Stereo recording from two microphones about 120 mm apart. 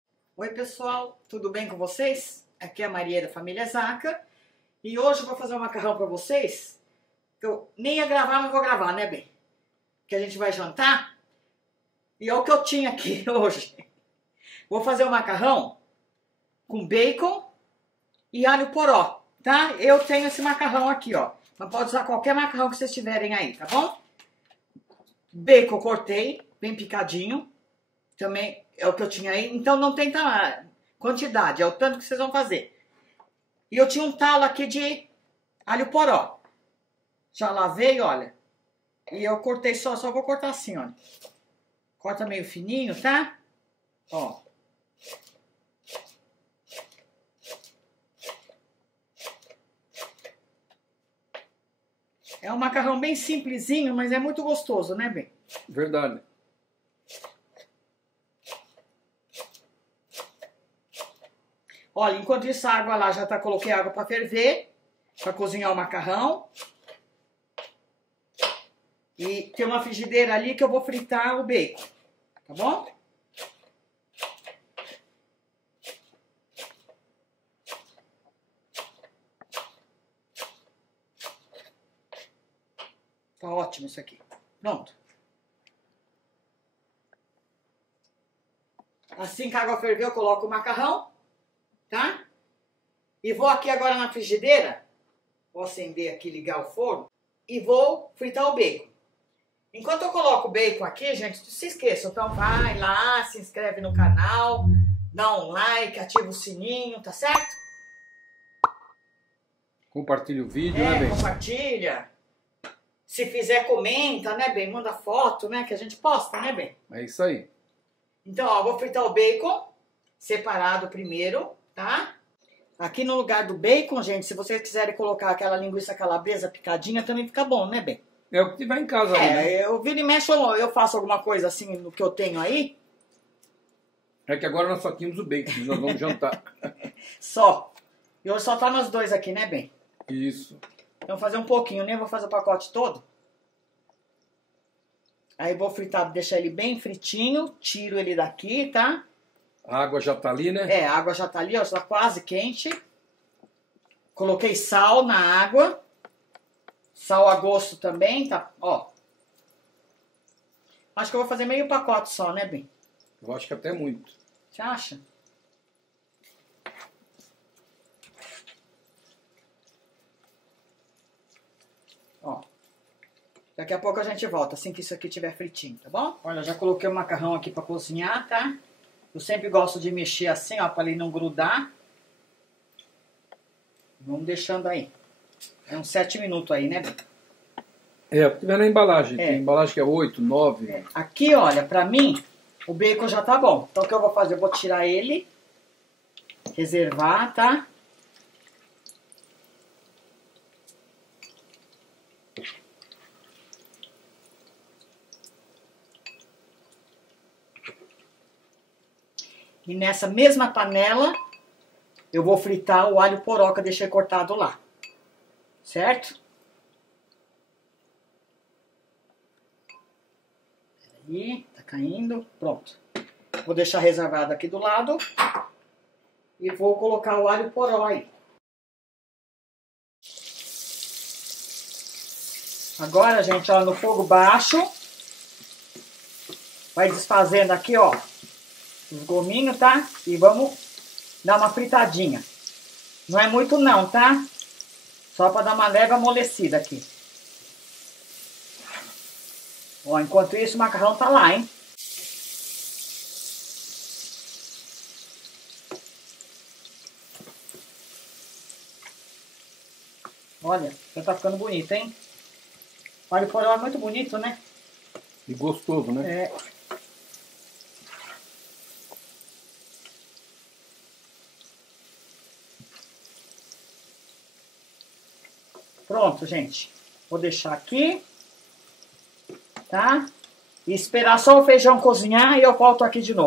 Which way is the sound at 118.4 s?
Centre (ahead or behind).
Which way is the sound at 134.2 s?
5° right (ahead or behind).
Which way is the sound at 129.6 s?
30° left (ahead or behind).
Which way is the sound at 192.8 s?
15° left (ahead or behind).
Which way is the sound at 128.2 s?
5° right (ahead or behind).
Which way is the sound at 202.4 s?
Centre (ahead or behind).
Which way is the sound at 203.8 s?
Centre (ahead or behind).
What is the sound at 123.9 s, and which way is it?
Speech, 25° left (ahead or behind).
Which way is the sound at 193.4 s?
Centre (ahead or behind).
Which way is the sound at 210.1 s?
15° left (ahead or behind).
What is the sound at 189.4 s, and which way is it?
Speech, 5° right (ahead or behind).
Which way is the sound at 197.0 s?
15° left (ahead or behind).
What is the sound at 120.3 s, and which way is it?
A woman's voice, 10° left (ahead or behind).